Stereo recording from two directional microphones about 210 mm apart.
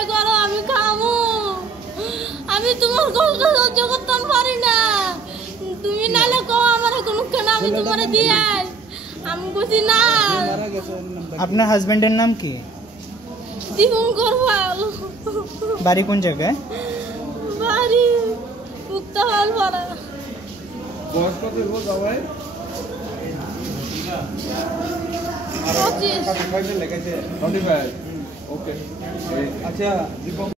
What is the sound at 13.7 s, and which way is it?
Speech, 5° right (ahead or behind).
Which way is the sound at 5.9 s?
5° right (ahead or behind).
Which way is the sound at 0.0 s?
5° right (ahead or behind).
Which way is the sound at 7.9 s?
5° right (ahead or behind).